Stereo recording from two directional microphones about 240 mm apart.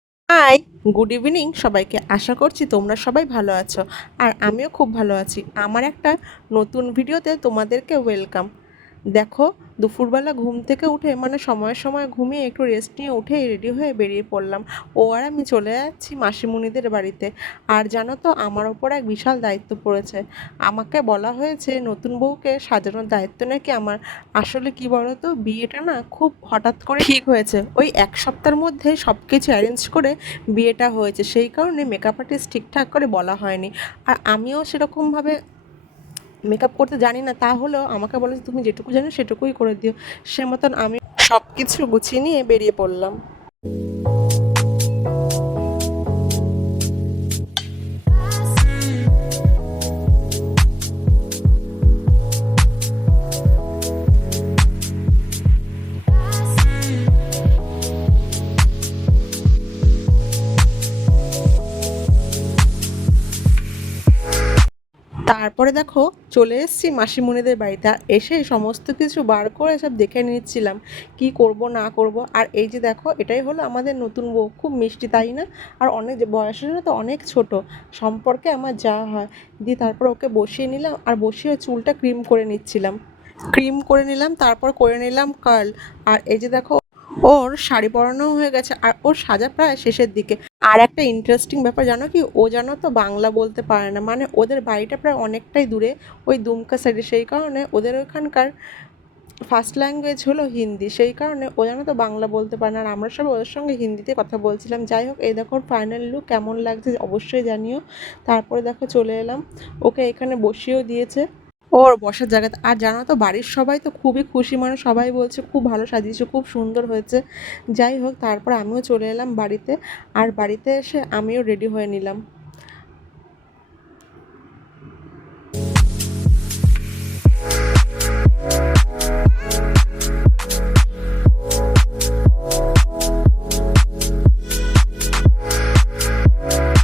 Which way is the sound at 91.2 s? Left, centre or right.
Left.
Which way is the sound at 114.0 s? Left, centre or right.
Left.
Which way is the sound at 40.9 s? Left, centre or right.
Centre.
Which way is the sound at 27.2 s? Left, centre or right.
Left.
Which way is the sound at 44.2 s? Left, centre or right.
Centre.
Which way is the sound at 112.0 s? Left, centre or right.
Left.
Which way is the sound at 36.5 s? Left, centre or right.
Left.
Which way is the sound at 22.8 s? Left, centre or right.
Left.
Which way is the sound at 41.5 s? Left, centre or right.
Left.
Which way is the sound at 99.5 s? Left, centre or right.
Left.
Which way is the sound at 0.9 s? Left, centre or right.
Left.